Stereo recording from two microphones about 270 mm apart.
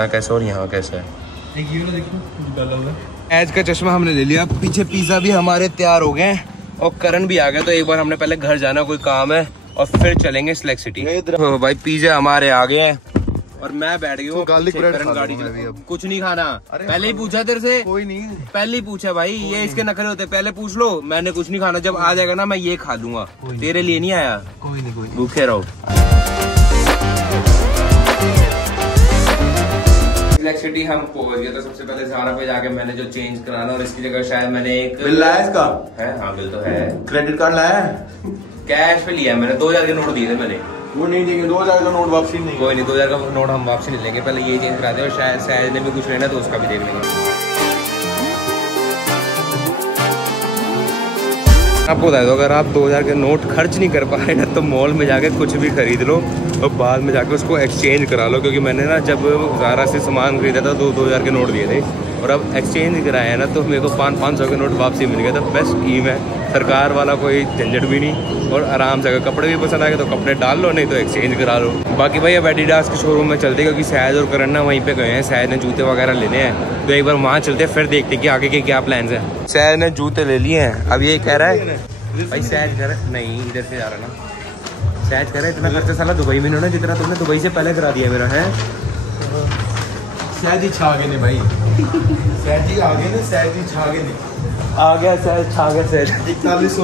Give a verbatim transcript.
कैसे और यहाँ कैसे है? एक ये वाला देखो कुछ डाला हुआ है। एज का चश्मा हमने ले लिया, पीछे पिज्जा भी हमारे तैयार हो गए और करण भी आ गया। तो एक बार हमने पहले घर जाना, कोई काम है, और फिर चलेंगे स्लैक सिटी। तो भाई पिज्जा हमारे आ गए हैं और मैं बैठ गई हूँ गार्लिक ब्रेड गाड़ी में। कुछ नहीं खाना, पहले ही पूछा तेरे से। कोई नहीं, पहले ही पूछा भाई, ये इसके नखरे होते, पहले पूछ लो। मैंने कुछ नहीं खाना, जब आ जाएगा ना मैं ये खा लूंगा। तेरे लिए नहीं आया। कोई नहीं, कोई भूखे रहो। स्लैक सिटी हम पहुंच गए। तो सबसे पहले ज़ारा पे जाके मैंने जो चेंज कराना, और इसकी जगह शायद मैंने एक बिल लाया इसका है। हाँ बिल तो है। क्रेडिट कार्ड लाया है? कैश पे लिया मैंने, दो हजार के नोट दिए थे मैंने। वो नहीं देंगे, दो हजार का नोट वापसी नहीं। कोई नहीं, दो हजार का नोट हम वापसी नहीं लेंगे। पहले ये चेंज कराते हैं, और शायद शायद ने भी कुछ लेना तो उसका भी देख लेंगे। आपको बता दो, अगर आप दो हजार के नोट खर्च नहीं कर पा रहे ना, तो मॉल में जाके कुछ भी खरीद लो और बाद में जाके उसको एक्सचेंज करा लो। क्योंकि मैंने ना जब ज़ारा से सामान खरीदा था तो दो हज़ार के नोट दिए थे, और अब एक्सचेंज कराया ना तो मेरे को पाँच पाँच सौ के नोट वापसी मिल गया था। बेस्ट स्कीम है, सरकार वाला कोई झंझट भी नहीं, और आराम से अगर कपड़े भी पसंद आ गए तो कपड़े डाल लो, नहीं तो एक्सचेंज करा लो। बाकी भाई अब एडिडास के शोरूम में चलते, क्योंकि शायद और करण ना वहीं पे गए हैं। शायद ने जूते वगैरह लेने हैं, तो एक बार वहाँ चलते फिर देखते कि आगे के क्या प्लान है। शायद ने जूते ले लिए हैं, अब ये कह रहा है भाई शायद कह रहा नहीं इधर से जा रहा ना, शायद कह रहा है इतना खर्चा साला दुबई में ना जितना तुमने दुबई से पहले करा दिया मेरा है। शायद ही छागे ने भाई, शायद ही आगे ने, शायद ही छागे ने आ गया, शायद छागे से इकतालीस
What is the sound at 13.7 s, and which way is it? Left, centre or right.
Speech, centre.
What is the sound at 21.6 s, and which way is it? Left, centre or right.
A man's voice, centre.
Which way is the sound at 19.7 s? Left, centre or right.
Centre.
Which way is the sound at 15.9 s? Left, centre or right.
Centre.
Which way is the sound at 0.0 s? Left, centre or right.
Centre.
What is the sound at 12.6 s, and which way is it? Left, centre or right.
Speech, left.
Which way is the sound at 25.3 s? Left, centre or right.
Centre.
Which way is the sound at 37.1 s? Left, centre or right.
Centre.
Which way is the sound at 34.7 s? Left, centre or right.
Centre.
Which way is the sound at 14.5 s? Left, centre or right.
Left.